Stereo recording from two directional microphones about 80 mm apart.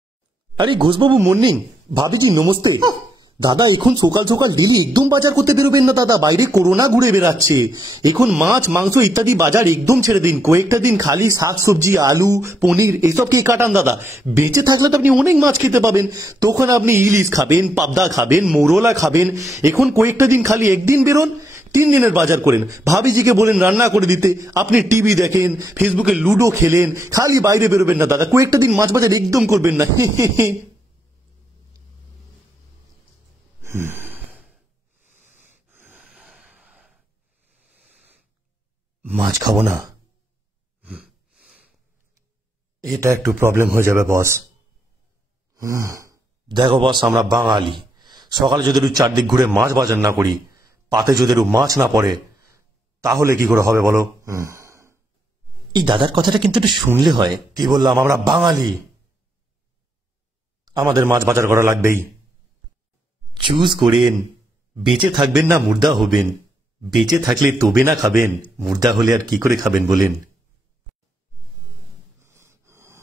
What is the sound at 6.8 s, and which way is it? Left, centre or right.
A man's voice, right.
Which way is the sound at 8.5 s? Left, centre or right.
Right.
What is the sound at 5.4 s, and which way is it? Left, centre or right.
Speech, right.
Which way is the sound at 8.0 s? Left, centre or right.
Right.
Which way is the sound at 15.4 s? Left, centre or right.
Right.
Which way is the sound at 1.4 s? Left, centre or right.
Right.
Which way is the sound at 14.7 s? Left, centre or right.
Right.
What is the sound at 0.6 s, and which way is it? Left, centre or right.
Speech, right.